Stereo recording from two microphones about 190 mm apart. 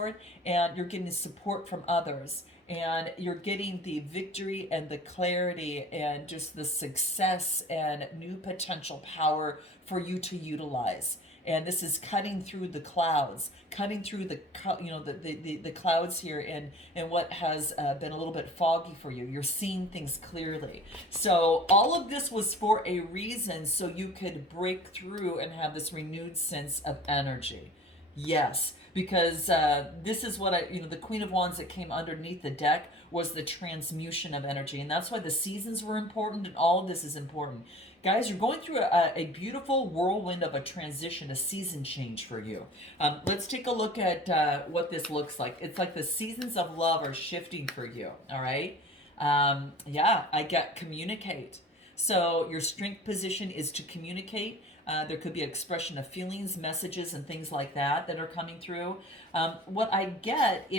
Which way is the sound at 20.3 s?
30° left (ahead or behind).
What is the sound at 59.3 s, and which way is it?
Speech, 30° left (ahead or behind).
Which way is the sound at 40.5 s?
30° left (ahead or behind).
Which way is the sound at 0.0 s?
35° left (ahead or behind).